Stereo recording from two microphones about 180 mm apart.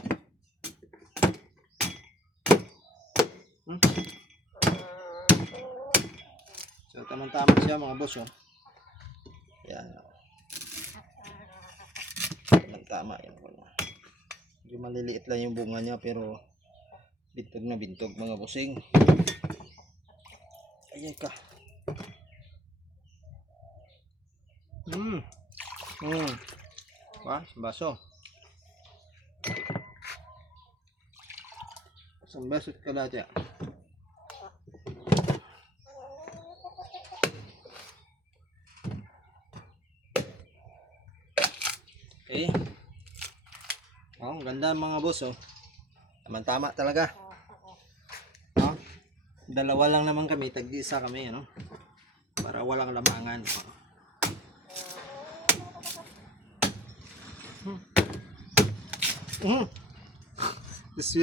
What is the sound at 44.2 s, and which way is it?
Speech, 35° right (ahead or behind).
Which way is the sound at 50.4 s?
30° right (ahead or behind).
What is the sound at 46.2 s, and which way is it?
Speech, 50° right (ahead or behind).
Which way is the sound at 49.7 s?
40° right (ahead or behind).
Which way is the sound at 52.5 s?
35° right (ahead or behind).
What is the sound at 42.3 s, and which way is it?
Speech, 30° right (ahead or behind).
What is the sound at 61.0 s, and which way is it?
Speech, 35° right (ahead or behind).